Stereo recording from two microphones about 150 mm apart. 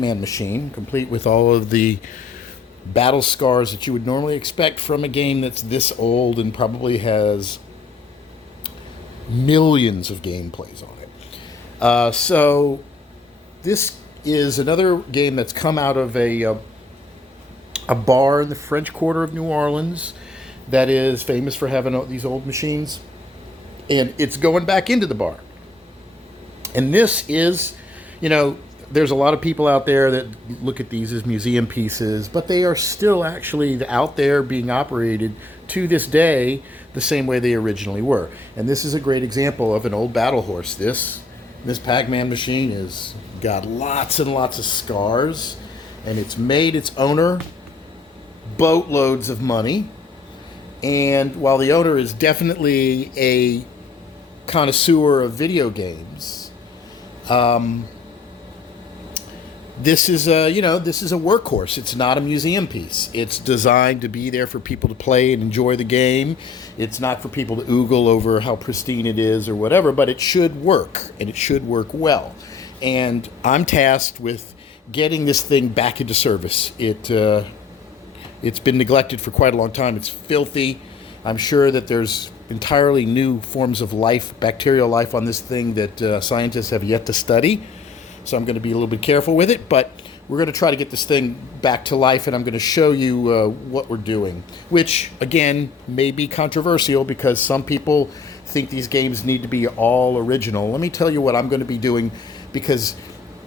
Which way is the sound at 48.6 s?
20° left (ahead or behind).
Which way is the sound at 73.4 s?
55° left (ahead or behind).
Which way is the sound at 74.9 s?
30° left (ahead or behind).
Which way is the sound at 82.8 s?
30° left (ahead or behind).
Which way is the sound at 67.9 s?
45° left (ahead or behind).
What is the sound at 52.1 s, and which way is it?
Speech, 75° left (ahead or behind).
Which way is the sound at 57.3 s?
35° left (ahead or behind).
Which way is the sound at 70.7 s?
45° left (ahead or behind).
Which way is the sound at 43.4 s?
50° left (ahead or behind).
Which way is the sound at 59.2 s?
85° left.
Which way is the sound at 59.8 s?
60° left (ahead or behind).